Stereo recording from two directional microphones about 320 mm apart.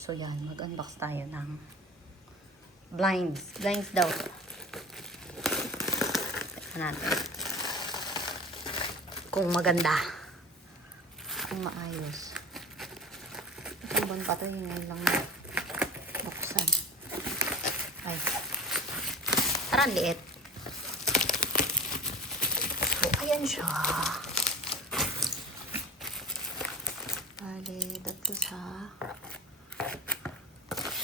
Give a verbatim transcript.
So yan, mag-unbox tayo ng blinds. Blinds daw. Tignan natin. Kung maganda. Kung maayos. Ito ba pa ito? Yung ngayon lang buksan. Ay. Parang liit. So, ayan siya. Bale, tatlo sa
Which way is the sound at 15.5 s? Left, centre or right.
Centre.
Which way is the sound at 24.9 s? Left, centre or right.
Centre.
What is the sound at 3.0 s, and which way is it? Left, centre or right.
Crumpling, centre.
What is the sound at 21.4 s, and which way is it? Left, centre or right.
Crumpling, left.